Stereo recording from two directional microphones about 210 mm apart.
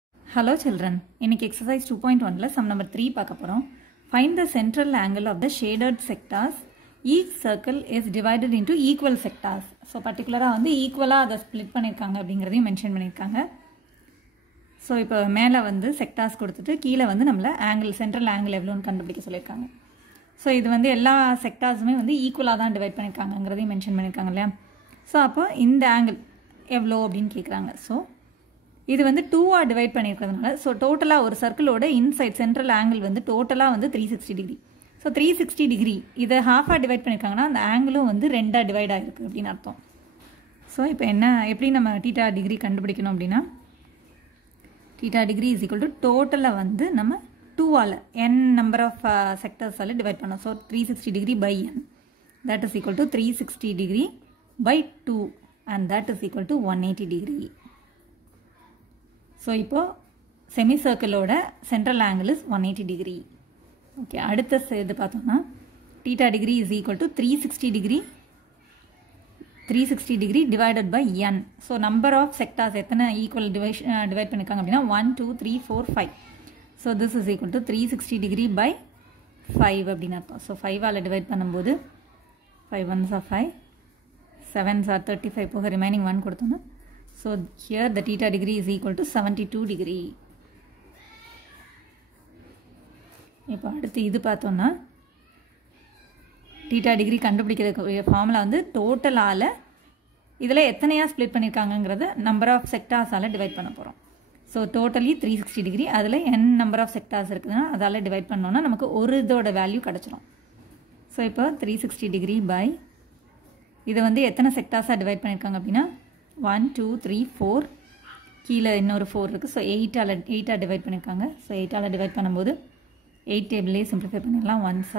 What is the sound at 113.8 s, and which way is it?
A woman's voice, 40° right (ahead or behind).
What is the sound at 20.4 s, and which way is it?
A woman's voice, 40° right (ahead or behind).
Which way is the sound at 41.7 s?
45° right (ahead or behind).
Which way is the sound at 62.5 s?
35° right (ahead or behind).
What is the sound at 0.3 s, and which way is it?
A woman's voice, 40° right (ahead or behind).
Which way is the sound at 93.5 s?
35° right (ahead or behind).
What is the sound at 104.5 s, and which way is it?
A woman's voice, 40° right (ahead or behind).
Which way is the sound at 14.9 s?
40° right (ahead or behind).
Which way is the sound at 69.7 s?
45° right (ahead or behind).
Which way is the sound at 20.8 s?
40° right (ahead or behind).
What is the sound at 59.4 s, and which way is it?
A woman's voice, 35° right (ahead or behind).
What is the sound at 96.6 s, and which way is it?
A woman's voice, 40° right (ahead or behind).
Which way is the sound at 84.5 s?
40° right (ahead or behind).